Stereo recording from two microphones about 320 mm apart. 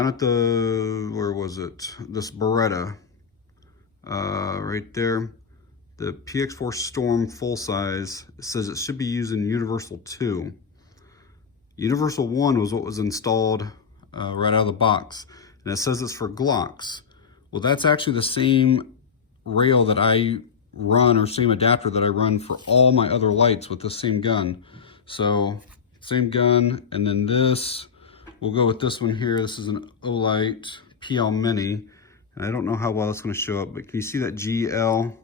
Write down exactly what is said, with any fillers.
At the, where was it? This Beretta, uh, right there. The P X four Storm full size, it says it should be using Universal two. Universal one was what was installed uh, right out of the box. And it says it's for Glocks. Well, that's actually the same rail that I run, or same adapter that I run for all my other lights with the same gun. So, same gun, and then this, we'll go with this one here. This is an Olight P L Mini. And I don't know how well it's gonna show up, but can you see that G L?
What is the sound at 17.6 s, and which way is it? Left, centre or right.
Speech, centre.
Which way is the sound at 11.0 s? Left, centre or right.
Centre.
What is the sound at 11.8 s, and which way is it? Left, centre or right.
Speech, centre.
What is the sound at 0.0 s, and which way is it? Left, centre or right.
Speech, centre.